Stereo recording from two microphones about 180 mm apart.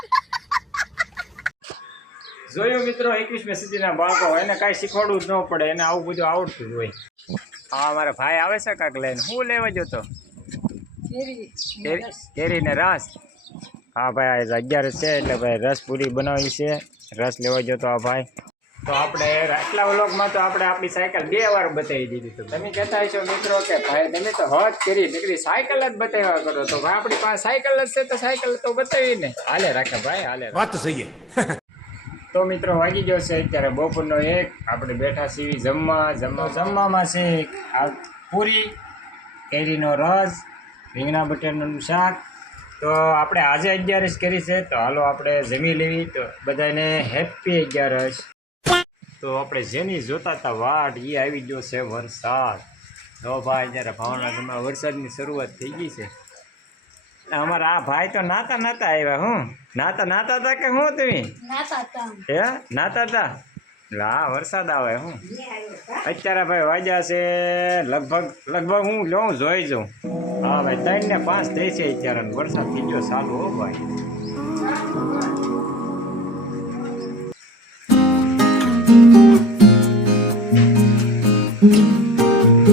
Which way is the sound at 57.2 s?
20° left (ahead or behind).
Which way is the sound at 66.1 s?
20° left (ahead or behind).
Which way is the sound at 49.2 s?
20° left (ahead or behind).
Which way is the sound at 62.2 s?
20° left (ahead or behind).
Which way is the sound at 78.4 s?
Centre (ahead or behind).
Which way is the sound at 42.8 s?
15° left (ahead or behind).